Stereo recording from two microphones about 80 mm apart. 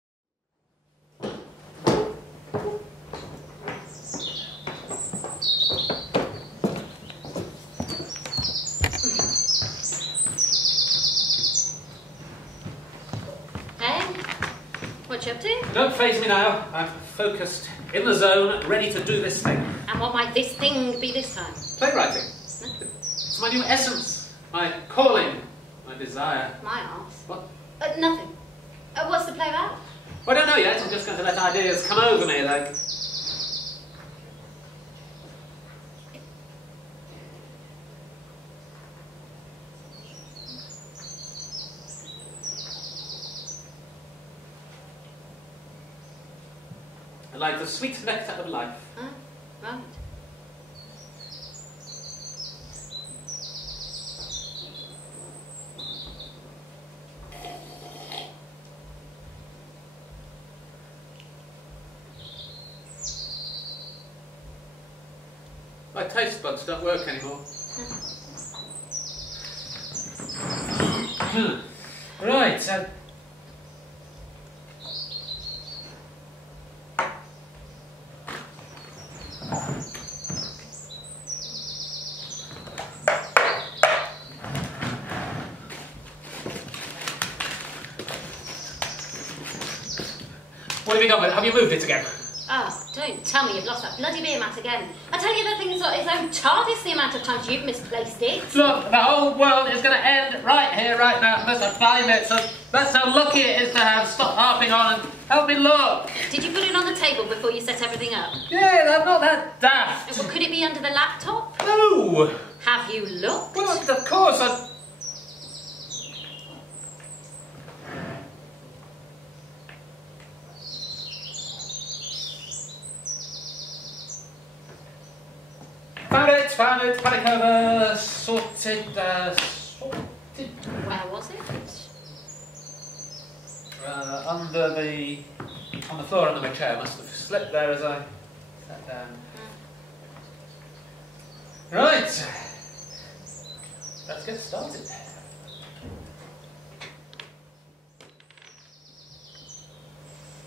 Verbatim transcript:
What's you up to? Don't faze me now. I'm focused, in the zone, ready to do this thing. And what might this thing be this time? Playwriting. No. It's my new essence, my calling, my desire. My arse. What? Uh, nothing. Uh, what's the play about? Well, I don't know yet. I'm just going to let ideas come over me, like... Like the sweet nectar of life. Huh? Right. My taste buds don't work anymore. Huh. Right, so... What have you done with it? Have you moved it again? Oh, don't tell me you've lost that bloody beer mat again. I tell you, that thing's got its own TARDIS the amount of times you've misplaced it. Look, the whole world is going to end right here, right now, unless I find it, so that's how lucky it is to have. Stop harping on and help me look. Did you put it on the table before you set everything up? Yeah, I'm not that daft. Well, could it be under the laptop? No. Have you looked? Well, of course, I... Found it, found it, panic over, sorted, uh, sorted. Where was it? Uh, under the, on the floor under my chair. Must have slipped there as I sat down. Mm. Right, let's get started.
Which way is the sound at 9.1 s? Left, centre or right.
Right.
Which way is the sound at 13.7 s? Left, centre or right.
Centre.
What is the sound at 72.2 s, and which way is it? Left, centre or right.
Speech, left.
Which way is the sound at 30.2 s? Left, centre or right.
Left.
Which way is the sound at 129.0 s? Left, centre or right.
Left.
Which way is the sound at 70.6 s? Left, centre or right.
Centre.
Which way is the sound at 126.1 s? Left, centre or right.
Left.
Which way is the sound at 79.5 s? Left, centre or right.
Left.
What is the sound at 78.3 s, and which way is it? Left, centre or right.
Walk, left.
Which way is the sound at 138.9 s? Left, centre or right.
Left.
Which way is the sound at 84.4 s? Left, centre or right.
Centre.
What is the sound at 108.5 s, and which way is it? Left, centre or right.
A woman's voice, centre.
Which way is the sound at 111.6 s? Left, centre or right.
Centre.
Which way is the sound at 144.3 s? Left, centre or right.
Left.